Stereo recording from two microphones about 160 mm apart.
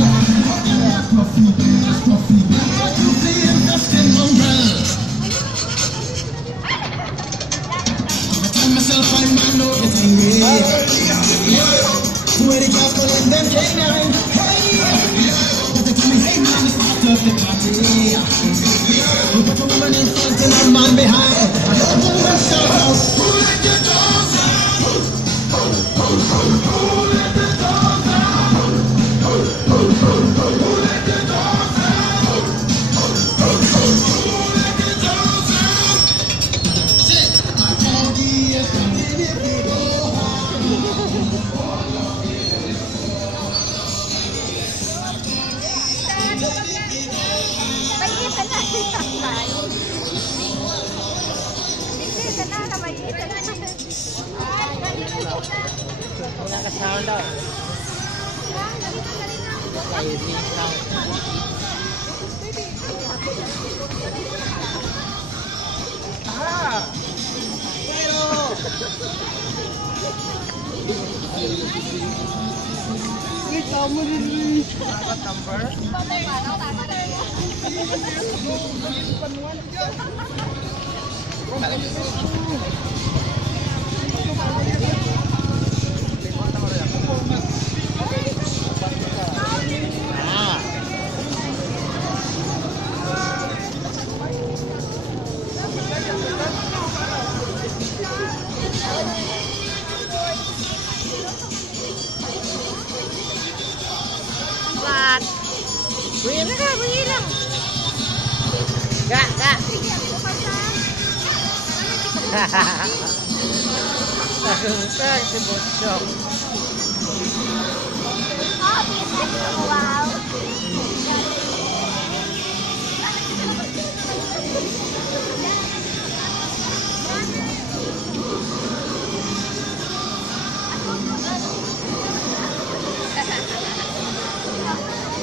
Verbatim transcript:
Wala ka sound daw. Ay, hindi sound. Ah! Pero! Wait, kamu rin. Dapat number? Buhay na ka, buhay lang. Gak, gak. Nasungkar si Bosok. Wow.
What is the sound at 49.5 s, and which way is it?
Music, 25° left (ahead or behind).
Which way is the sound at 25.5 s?
25° left (ahead or behind).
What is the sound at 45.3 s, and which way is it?
Music, 50° left (ahead or behind).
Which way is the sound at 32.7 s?
20° right (ahead or behind).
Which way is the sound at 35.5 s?
30° right (ahead or behind).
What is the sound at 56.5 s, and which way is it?
Speech, 30° right (ahead or behind).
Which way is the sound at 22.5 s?
10° left (ahead or behind).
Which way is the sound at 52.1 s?
65° left (ahead or behind).